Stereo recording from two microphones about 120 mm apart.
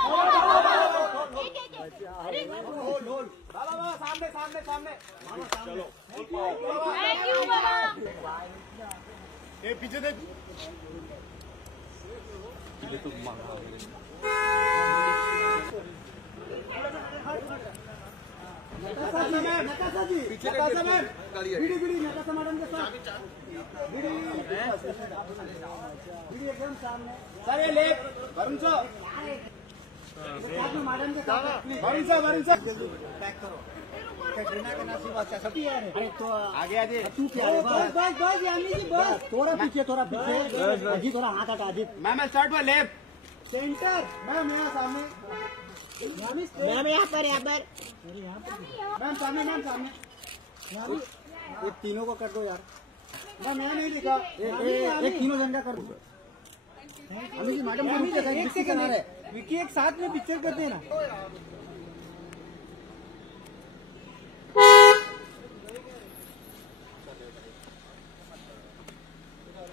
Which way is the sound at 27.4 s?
45° right (ahead or behind).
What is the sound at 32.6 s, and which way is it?
Speech, 30° right (ahead or behind).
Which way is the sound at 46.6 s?
50° right (ahead or behind).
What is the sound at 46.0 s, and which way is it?
A man's voice, 50° right (ahead or behind).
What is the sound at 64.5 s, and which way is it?
Toot, 45° left (ahead or behind).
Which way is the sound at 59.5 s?
40° right (ahead or behind).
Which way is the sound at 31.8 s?
55° right (ahead or behind).